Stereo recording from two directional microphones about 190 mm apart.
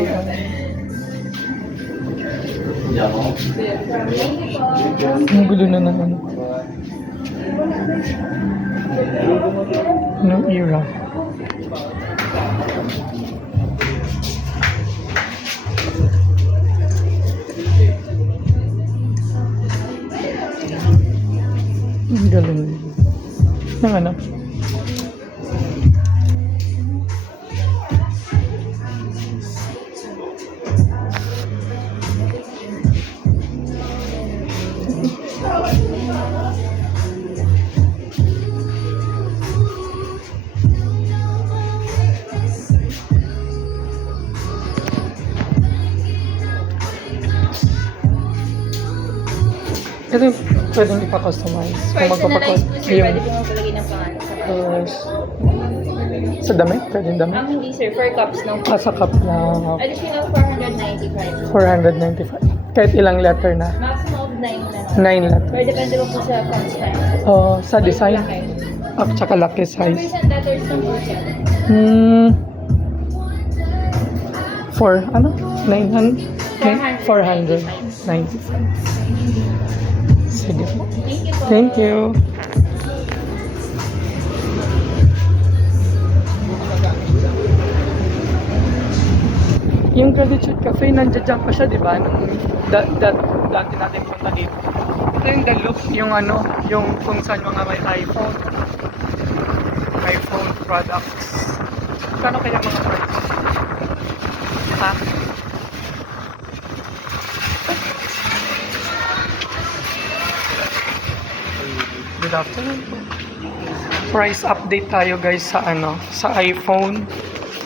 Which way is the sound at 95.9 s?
15° right (ahead or behind).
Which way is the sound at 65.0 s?
Centre (ahead or behind).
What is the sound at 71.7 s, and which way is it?
Female singing, centre (ahead or behind).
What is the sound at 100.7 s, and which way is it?
Speech, 15° right (ahead or behind).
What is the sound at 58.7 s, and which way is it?
Speech, 20° left (ahead or behind).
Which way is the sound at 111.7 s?
15° right (ahead or behind).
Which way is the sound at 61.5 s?
Centre (ahead or behind).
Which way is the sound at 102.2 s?
15° right (ahead or behind).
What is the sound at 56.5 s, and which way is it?
A woman's voice, 5° left (ahead or behind).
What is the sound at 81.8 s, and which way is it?
Speech, 10° right (ahead or behind).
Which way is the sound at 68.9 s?
5° left (ahead or behind).